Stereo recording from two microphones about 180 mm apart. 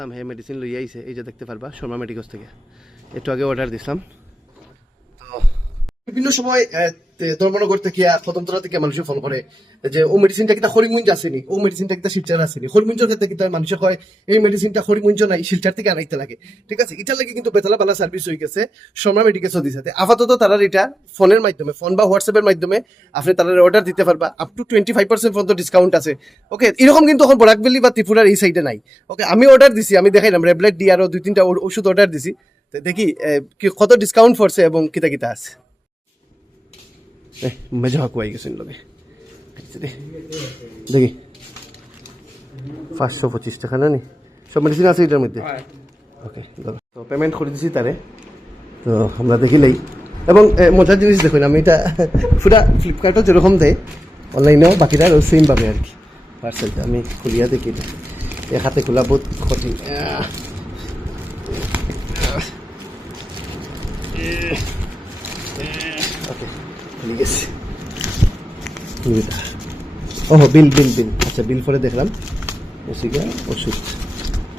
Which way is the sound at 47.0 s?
10° right (ahead or behind).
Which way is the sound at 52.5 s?
30° left (ahead or behind).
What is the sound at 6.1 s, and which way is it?
Speech, 25° right (ahead or behind).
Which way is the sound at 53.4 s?
10° right (ahead or behind).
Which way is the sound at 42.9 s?
20° right (ahead or behind).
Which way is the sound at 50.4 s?
5° right (ahead or behind).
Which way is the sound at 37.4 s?
15° right (ahead or behind).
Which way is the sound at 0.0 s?
Centre (ahead or behind).